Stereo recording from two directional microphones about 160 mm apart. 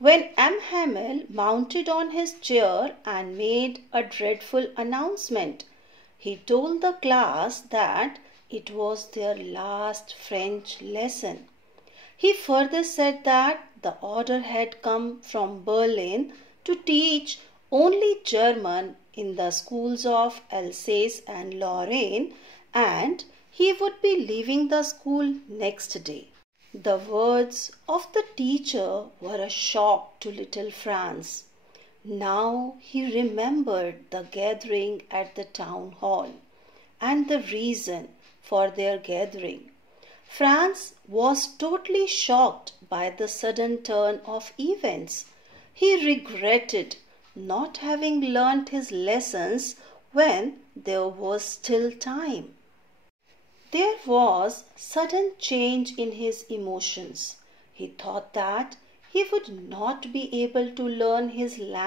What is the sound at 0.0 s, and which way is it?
Speech, 30° right (ahead or behind).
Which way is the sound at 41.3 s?
30° right (ahead or behind).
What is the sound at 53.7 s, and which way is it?
Speech, 30° right (ahead or behind).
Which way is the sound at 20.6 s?
30° right (ahead or behind).